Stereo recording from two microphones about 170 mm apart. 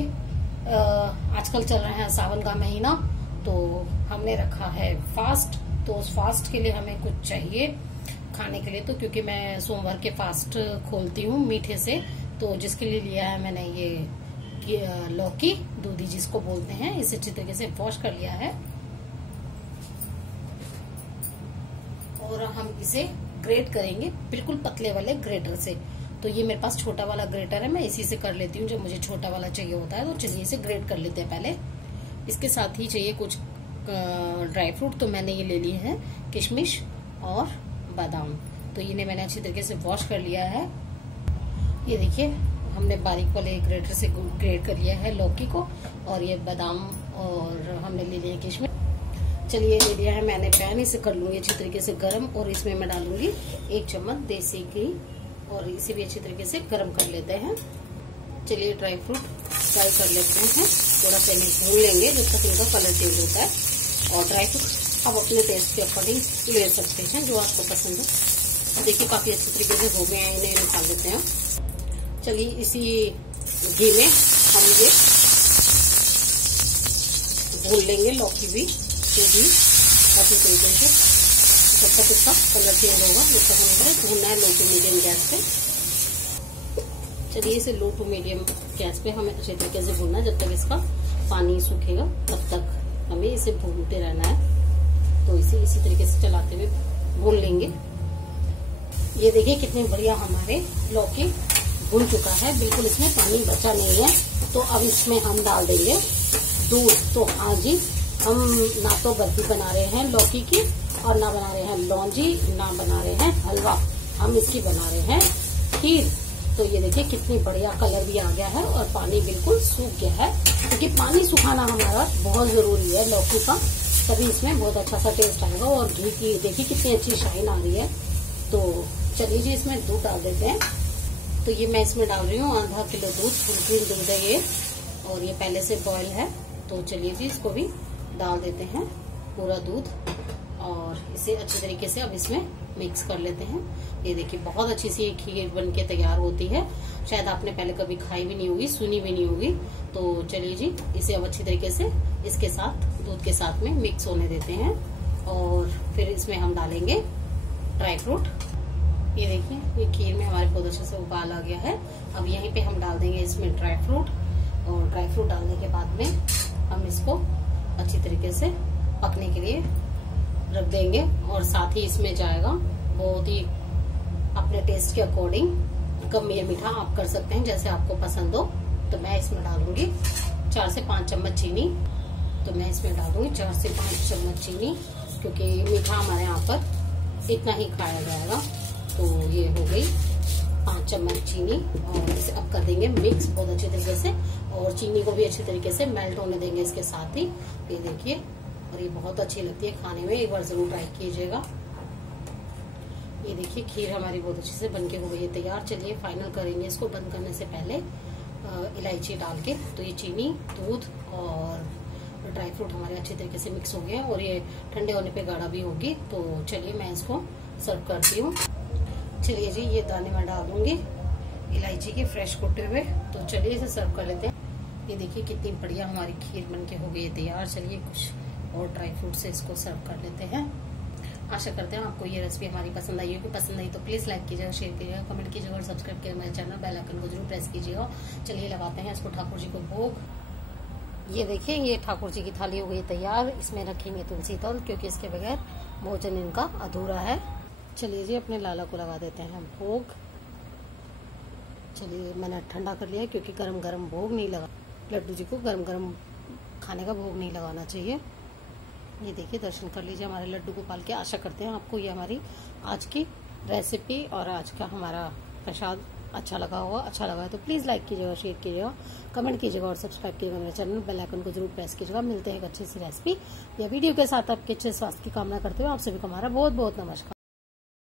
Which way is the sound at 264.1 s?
15° left (ahead or behind).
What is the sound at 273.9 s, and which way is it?
A woman's voice, 15° left (ahead or behind).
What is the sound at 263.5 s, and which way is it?
A woman's voice, 10° right (ahead or behind).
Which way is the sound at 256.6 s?
25° left (ahead or behind).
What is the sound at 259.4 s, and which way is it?
A woman's voice, 20° left (ahead or behind).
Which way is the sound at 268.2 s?
15° right (ahead or behind).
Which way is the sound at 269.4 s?
15° left (ahead or behind).